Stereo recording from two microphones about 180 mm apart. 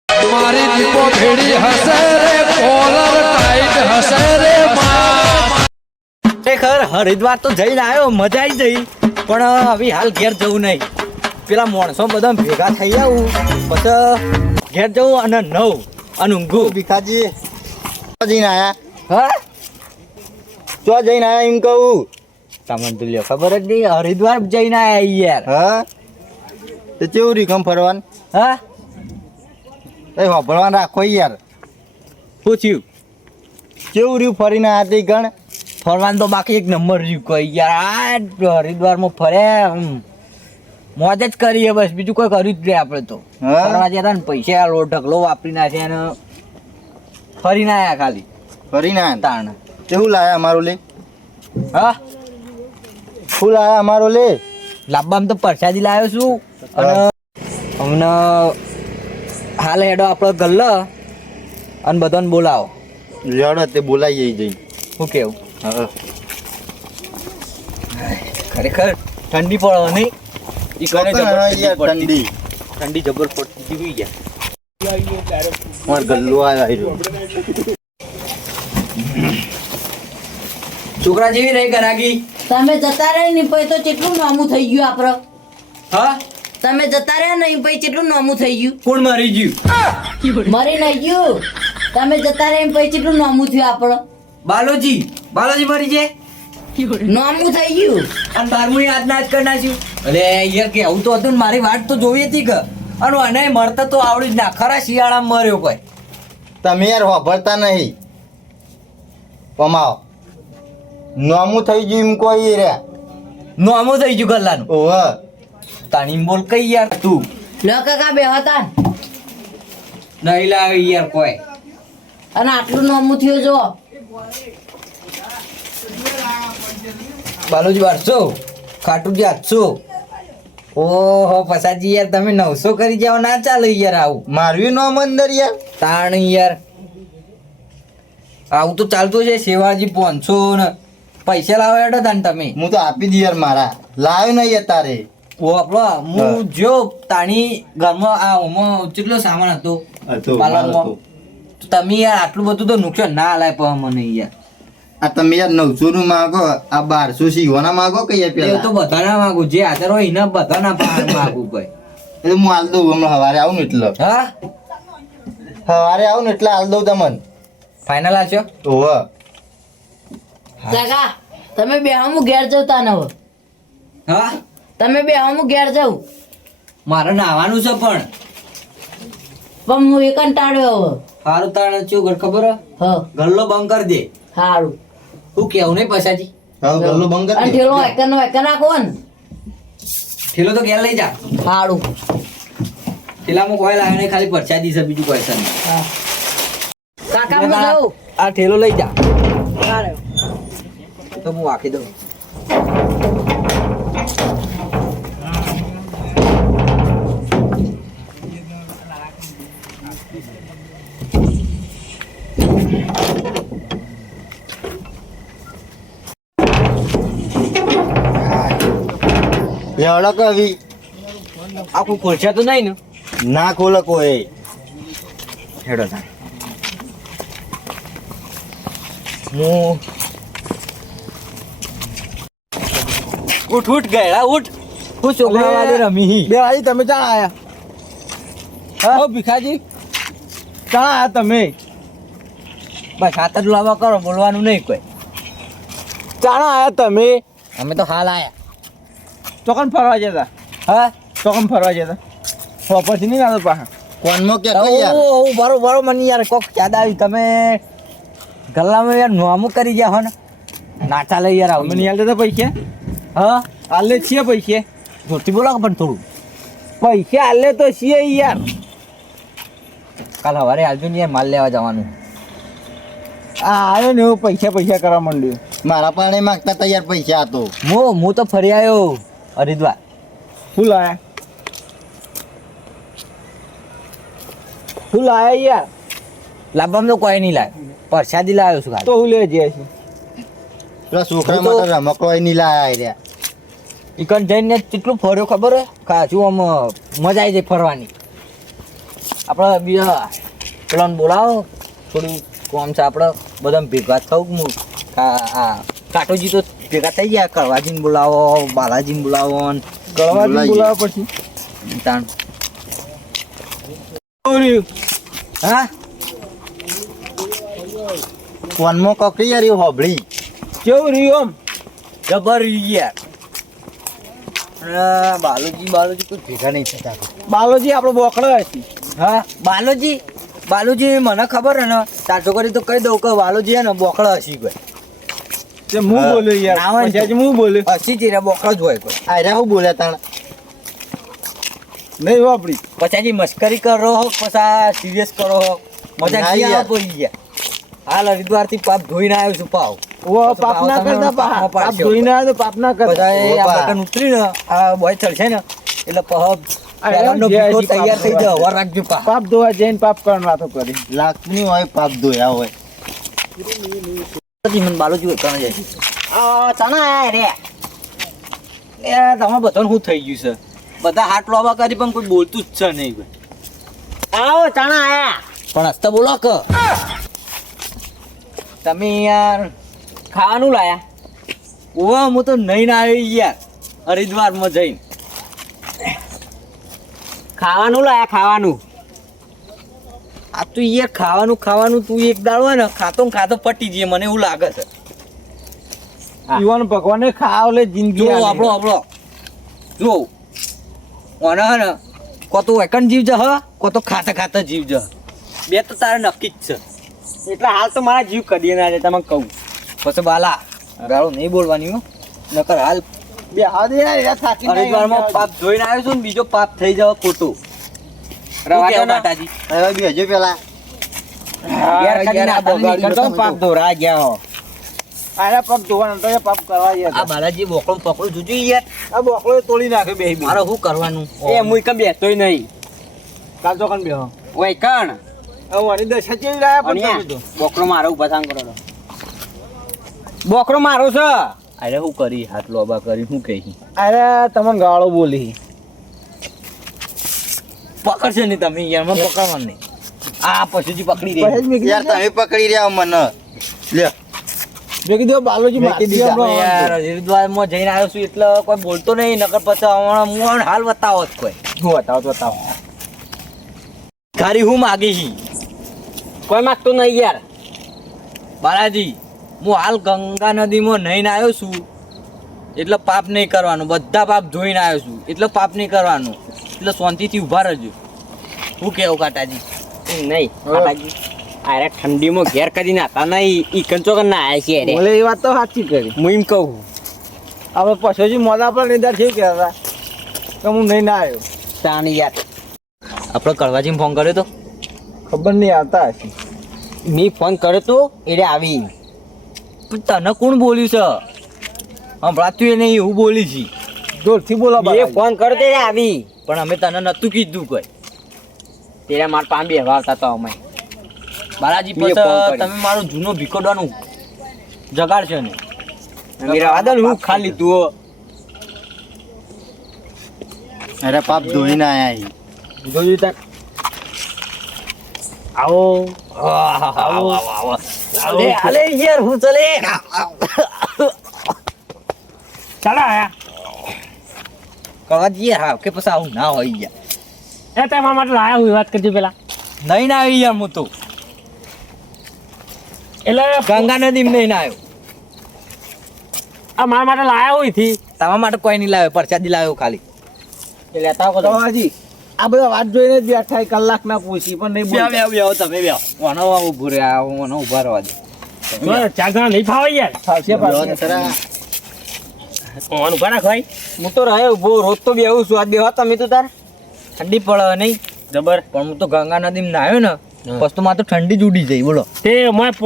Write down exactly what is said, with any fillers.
મારી દીપો ભેડી હશે રે કોલર ટાઈટ હશે રે ખરેખર હરિદ્વાર તો જઈને આવ્યો, મજા આવી જઈ, પણ હવે હાલ ઘેર જવું નહીં. પેલા માણસો બધા ભેગા થઈ આવું પછી ઘેર જવું અને નવ અને ઊંઘું. ભીખાજી જઈને આયા? હા ચો જઈને આયા એમ કહું? તમને તો લ્યો ખબર જ નહીં, હરિદ્વાર જઈને આયા યાર. હા તો કેવું રીકમ ફરવાનું? હા એ વાપરવાનું રાખો યાર. પૂછ્યું કેવું રહ્યું ફરીને આ તે ગણ? ફરવાનું તો બાકી એક નંબર રહ્યું કોઈ યાર. આ હરિદ્વારમાં ફર્યા મોજ જ કરીએ બસ, બીજું કોઈ કર્યું જ નહીં આપણે તો. ફરવા જતા ને પૈસા લો ઢગલો વાપરી નાખ્યા અને ફરીને આવ્યા ખાલી. ફરીને આવ્યા તાણ કેવું લાયા અમારું લે? હા શું લાયા અમારો લે? લાંબામાં તો પરસાદી લાવ્યો છું. અને અમને હાલ હેડો આપણો ગલ્લો અને બધાને બોલાવો. હેડો તે બોલાવી જઈ. શું કેવું? હા ખરેખર ઠંડી પડે નહીં? ઠંડી ઠંડી જબર પડતી હોય ગયા. મારો ગલ્લો આવ્યો. છોકરા જેવી રહી ગરાગી. તમે જતા રહે ને પછી તો કેટલું નામું થઈ ગયું આપડે. હા તમે જતા રહ્યા નહીં પછી કેટલું નામું થઈ ગયું. કોણ મરી ગયું? મરી નહીં ગયું. તમે જતા રહે પછી કેટલું નામું થયું આપડે. બાલોજી બાલોજી મરી જાય નામું થઈ ગયું. અને બારમું યાદ ના જ કરી નાખ્યું. અરે યાર કેવું તો હતું ને, મારી વાત તો જોવી હતી કે અને અને મળતા તો આવડી જ ના. ખરા શિયાળામાં મર્યો કોઈ. તમે યાર વાપરતા નહીં. પમાવ નામું થઈ ગયું એમ કોઈ રે? નામું થઈ ગયું ગલ્લાનું? ઓહ તાણી બોલ કઈ યાર તું. લો કાકા બે હતા નહીં લાવી યાર કોઈ. અને આટલું નામું થયું જો બાલુજી બારસો ખાટુજી આઠસો. ઓહો પસાજી યાર તમે નવસો કરી જાવ ના ચાલે યાર. આવું મારવી નામ અંદર યાર તાણ યાર. આવું તો ચાલતું છે. સેવાજી પાંચસો ને પૈસા લાવો હેડો તાણ તમે. હું તો આપી દી યાર. મારા લાવ્યો નહીં અત્યારે. ઓ આપણો હું જો તાણી ઘરમાં આ ઓમાં કેટલો સામાન હતો પાલનમાં. તમે યાર આટલું બધું તો નુકસાન ના લાય પણ મને યાર. આ તમે યાર નવસો નું માગો, આ બારસો સીવવાના માગો કે યાર? પેલા તો બધા ના માગું, જે હાજર હોય એના બધા ના માગું કોઈ. એટલે હું હાલ દઉં હમણાં સવારે આવું ને એટલે. હા સવારે આવું ને એટલે હાલ દઉં તમને. ફાઇનલ આશો? ઓહ કાકા તમે બે હું ઘેર જતા ન હો. હા તમે બે હું ઘેર જાઉં. મારે નાવાનું છે પણ પણ હું એક કંટાળ્યો હવે. સારું તાણ શું ખબર હ ગલ્લો બંધ કરી દે. સારું શું કેવું નહીં પછાજી? હા ગલ્લો બંધ કરી દે. ઠેલો એકર નો એકર નાખો ને. ઠેલો તો ઘેર લઈ જા. સારું ઠેલામાં કોઈ લાવે નહીં, ખાલી પરસાદી છે, બીજું કોઈ છે નહીં. હા કાકા હું જાઉં. આ ઠેલો લઈ જા. સારું તો હું વાકી દઉં. લેવડો કવી આખું ખોલશા તો નહીં ને? ના ખોલે કોઈ. હેડો તા હું ઉઠ ઉઠ ગયા ઉઠ. હું છોકરા વાળે રમી બે ભાઈ. તમે ચાણ આયા? હા ભીખાજી ચાણ આયા તમે? બસ હાથ જ લાવવા કરો, બોલવાનું નહીં કોઈ. ચાણ આયા તમે? અમે તો હાલ આયા. ચોકન ફરવા જતા? હા ચોકન ફરવા જતા. પછી નહીં આવતો પાછા કોનમાં કે યાર. ઓ બરો બરો મને યાર કોક યાદ આવી. તમે ગલ્લામાં યાર નોમું કરી ગયા હો ને? ના ચાલે યાર. આવું મને યાદ હતા પૈસા. હા આલે છીએ પૈસા. જોરથી બોલો પણ થોડું. પૈસા આલે તો છીએ યાર. કાલ સવારે આવજો ને યાર, માલ લેવા જવાનું. આ આવ્યો ને એવું પૈસા પૈસા કરવા માંડ્યું. મારા પાસે માગતા તૈયાર પૈસા હતો. હું હું તો ફરી આવ્યો હરિદ્વાર. શું લાયા? શું લાયા યાર? લાંબામાં તો કોઈ નહીં લાવ્યો. પરસાદી લાવ્યો છું. તો હું લે જઈએ છીએ. પેલા છોકરા માટે રમકડો નહીં લાયા. ઈકન જઈને કેટલું ફર્યો ખબર હે ખાચું આમ મજા આવી જાય ફરવાની. આપણે બીજા પેલાને બોલાવો થોડું કોમ છે આપણે બધા ભેગા થવું. આ કાટોજી તો ભેગા થઈ ગયા. કળવાજીને બોલાવો, બાલાજીને બોલાવો, કળવાજીને બોલાવો પછી તાણ. હા ફોનમાં કકડી યાર હોબળી કેવું રહ્યું આમ જબર યાર. બાલોજી બાલોજી કોઈ ભેગા નહીં થતા. બાલોજી આપણો બોકડો હશે. હા બાલોજી બાલોજી મને ખબર હે ને સાચો કરી તો કહી દઉં કે બાલોજી હે ને બોકડો હસી કોઈ. હું બોલ્યો યાર હું બોલ્યો હસી ચીરા બોકડો જ હોય કોઈ. આયરા હું બોલ્યા તાણ નહીં વાપરી. પછી મસ્કરી કરો હો પછી સિરિયસ કરો હો મજા ગયા પડી ગયા. હાલ હરિદ્વાર થી પાપ ધોઈને આવ્યો છું. પાવ ઓ પાપ ના કરતા પાપ ધોઈને આવ્યો તો પાપ ના કરતા. આપણે ઉતરી ને આ બોય ચડશે ને એટલે પહ તૈયાર થઈ જાય. વાર રાખજો પાપ ધોવા જઈને પાપ કરવાનો વાતો કરી લાગની હોય પાપ ધોયા હોય. મને બાલોજી કણ જાય ચણા રે એ તમે બધાને શું થઈ ગયું છે? બધા હાથ લોબા કરી પણ કોઈ બોલતું જ છે નહીં. આવો ચણા આયા પણ હસતા બોલો કે તમે યાર ખાવાનું લાયા? ઓ હું તો નહીં આવ્યો યાર હરિદ્વારમાં જઈને. ખાવાનું લાયા ખાવાનું? આ તું યાર ખાવાનું ખાવાનું તું એક દાડો હોય ને ખાતો ને ખાતો પટી જઈએ મને એવું લાગે છે. ઈવન ભગવાને ખાવ લે જિંદગી આપણો આપણો જો ઓને હે ને કો તો એકન જીવ જ હ કો તો ખાતા ખાતા જીવ જ બે તો તારે નક્કી જ છે. એટલે હાલ તો મારા જીવ કદી ના જાય તમે કહું પછી બાલા ગાળો નહીં બોલવાની હો નકર હાલ બે હાથ યાર થાકી હરિદ્વારમાં પાપ જોઈને આવ્યો છું ને બીજો પાપ થઈ જાવ ખોટો. રવાજો માતાજી હવે બી હજુ પેલા યાર કદી બગાડી તો પાપ ધોરા ગયા હો. આરા પાપ ધોવાનો તો એ પાપ કરવા ગયા. આ બાલાજી બોકળો પકડો જોજો યાર. આ બોકળો તોડી નાખે બે બે. મારે શું કરવાનું? એ મુઈ કે બેસતોય નહીં. કાલ તો કણ બેહો ઓય કણ ઓની દસ સચી લાયા પણ તો બોકરો મારો ઉભા થાંગ કરો. બોકરો મારો છે. અરે હું કરી હાથ લોબા કરી હું કહી? અરે તમે ગાળો બોલી પકડશે નહીં તમે યાર. મને પકડવાનું નહીં. આ પશુજી પકડી રહ્યા યાર. તમે પકડી રહ્યા મને લે મેં કીધું બાલોજી યાર હરિદ્વારમાં જઈને આવ્યો છું એટલે કોઈ બોલતો નહીં. નકર પછી હું હાલ બતાવો જ કોઈ હું બતાવો બતાવો ખારી હું માગી છી કોઈ માગતો નહીં યાર. બાલાજી હું હાલ ગંગા નદીમાં નહીં આવ્યો છું એટલે પાપ નહીં કરવાનું. બધા પાપ જોઈને આવ્યો છું એટલે પાપ નહીં કરવાનું. એટલે શાંતિથી ઊભા રહેજો. શું કેવું કાટાજી? નહીં કાટાજી અરે ઠંડીમાં ઘેર કરી નાતા નહીં ઈ કંચો કર ના આયા છે. બોલે એ વાત તો સાચી કરી. હું એમ કહું હવે પછોજી મોદા પર નિદાર છે કે હતા કે હું નહીં ના આવ્યો તાણી યાર. આપણે કળવાજીને ફોન કર્યો તો ખબર નહીં આવતા હશે. મેં ફોન કર્યો તો એટલે આવી. તને કોણ બોલ્યું છે? હમણાં એ નહીં એવું બોલી છે જોરથી બોલા. મેં ફોન કર્યો તો આવી પણ અમે તને નતું કીધું કોઈ. તેરા માર પામ બે હવા આવતા તો અમે બાલાજી પછી તમે મારો જૂનો ભીખોડાનું જગાડ છે ને હું ખાલી તું. અરે પાપ ધોઈને આયા જોયું તક. આવો આવો આવો અલે અલે યાર હું ચલે ચાલા આયા કવાજી હા કે પછી આવું ના હોય યાર. એ તે મારા માટે લાયા હું વાત કરજો પેલા. નહીં ના આવી યાર હું તો એટલે ગંગા નદી માં નહીં આવ્યો. આ મારા માટે લાયા હોય થી તમારા માટે કોઈ નહીં લાવ્યો. પરસાદી લાવ્યો ખાલી. એટલે લેતા આવો કવાજી. આ બધા વાત જોઈને જ બેઠા કલાક ના પૂછી પણ નહીં બોલ. બે બે તમે બે ઓનો ઉભો રે આ ઓનો ઉભા રહેવા દે. ચાર જણા નહીં ફાવે યાર. ફાવશે પાછા ઓન ઉભા રાખ ભાઈ. હું તો રહે ઉભો રોજ તો બેહું છું. આજ બેહો તમે તો તાર ઠંડી પડે નહીં જબર. પણ હું તો ગંગા નદીમાં નાયો ને બસ તો મારે તો ઠંડી જ ઉડી જાય. બોલો તે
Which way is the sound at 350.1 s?
5° right (ahead or behind).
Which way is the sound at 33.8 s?
5° right (ahead or behind).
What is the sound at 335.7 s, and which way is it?
Speech, 10° left (ahead or behind).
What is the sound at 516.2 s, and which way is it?
Speech, centre (ahead or behind).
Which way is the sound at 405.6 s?
5° left (ahead or behind).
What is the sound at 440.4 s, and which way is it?
Speech, 10° left (ahead or behind).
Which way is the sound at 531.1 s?
20° left (ahead or behind).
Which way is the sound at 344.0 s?
5° left (ahead or behind).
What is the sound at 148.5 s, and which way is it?
Speech, 70° right (ahead or behind).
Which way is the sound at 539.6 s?
Centre (ahead or behind).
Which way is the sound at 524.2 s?
15° right (ahead or behind).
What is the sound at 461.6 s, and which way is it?
A man's voice, 5° left (ahead or behind).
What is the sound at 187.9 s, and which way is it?
Speech, 20° left (ahead or behind).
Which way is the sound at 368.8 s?
5° left (ahead or behind).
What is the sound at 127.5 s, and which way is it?
Speech, 20° left (ahead or behind).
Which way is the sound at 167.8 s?
10° left (ahead or behind).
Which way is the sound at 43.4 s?
10° right (ahead or behind).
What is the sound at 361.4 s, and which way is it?
Speech, 20° left (ahead or behind).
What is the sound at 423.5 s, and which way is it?
Speech, 30° left (ahead or behind).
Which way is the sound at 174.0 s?
55° right (ahead or behind).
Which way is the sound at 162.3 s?
5° right (ahead or behind).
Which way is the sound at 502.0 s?
5° right (ahead or behind).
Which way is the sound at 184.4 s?
30° left (ahead or behind).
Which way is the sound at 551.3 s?
20° right (ahead or behind).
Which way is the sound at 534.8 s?
5° left (ahead or behind).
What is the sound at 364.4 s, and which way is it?
Speech, 10° right (ahead or behind).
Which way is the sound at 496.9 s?
25° left (ahead or behind).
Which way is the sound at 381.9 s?
5° left (ahead or behind).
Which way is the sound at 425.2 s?
10° right (ahead or behind).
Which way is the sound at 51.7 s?
5° left (ahead or behind).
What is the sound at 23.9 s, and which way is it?
Speech, 5° left (ahead or behind).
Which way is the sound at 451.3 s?
15° right (ahead or behind).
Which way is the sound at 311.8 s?
10° right (ahead or behind).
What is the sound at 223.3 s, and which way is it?
Speech, 15° left (ahead or behind).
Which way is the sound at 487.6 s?
5° right (ahead or behind).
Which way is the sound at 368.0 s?
5° left (ahead or behind).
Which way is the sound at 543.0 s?
Centre (ahead or behind).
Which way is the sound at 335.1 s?
5° right (ahead or behind).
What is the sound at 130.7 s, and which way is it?
Speech, 15° left (ahead or behind).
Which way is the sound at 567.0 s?
10° right (ahead or behind).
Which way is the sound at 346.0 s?
50° right (ahead or behind).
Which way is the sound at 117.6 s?
55° left (ahead or behind).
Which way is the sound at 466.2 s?
10° left (ahead or behind).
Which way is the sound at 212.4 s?
10° right (ahead or behind).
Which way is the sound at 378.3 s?
5° right (ahead or behind).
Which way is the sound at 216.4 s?
5° right (ahead or behind).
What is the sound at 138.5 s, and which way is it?
Speech, 10° right (ahead or behind).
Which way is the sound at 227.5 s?
10° right (ahead or behind).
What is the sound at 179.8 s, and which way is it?
Speech, 30° left (ahead or behind).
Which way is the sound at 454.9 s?
30° right (ahead or behind).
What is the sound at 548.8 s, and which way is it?
Speech, 5° right (ahead or behind).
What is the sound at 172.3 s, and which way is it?
A woman's voice, 25° right (ahead or behind).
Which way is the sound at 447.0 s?
15° right (ahead or behind).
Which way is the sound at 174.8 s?
60° left (ahead or behind).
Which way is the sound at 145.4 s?
25° left (ahead or behind).